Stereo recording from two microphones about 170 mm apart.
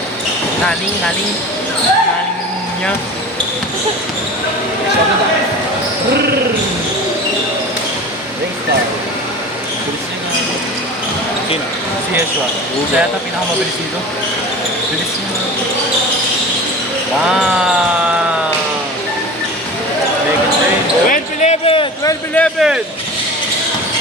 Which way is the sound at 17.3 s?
5° right (ahead or behind).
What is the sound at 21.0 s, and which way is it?
Basketball bounce, 45° left (ahead or behind).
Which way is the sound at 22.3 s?
5° left (ahead or behind).